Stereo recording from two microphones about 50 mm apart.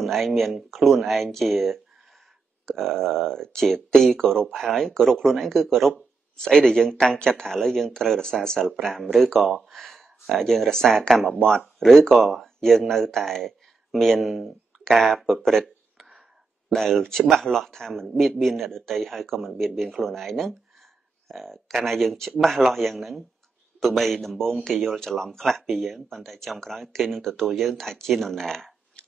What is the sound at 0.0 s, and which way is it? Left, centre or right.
Speech, centre.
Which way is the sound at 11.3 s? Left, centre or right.
Left.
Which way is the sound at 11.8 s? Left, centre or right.
Centre.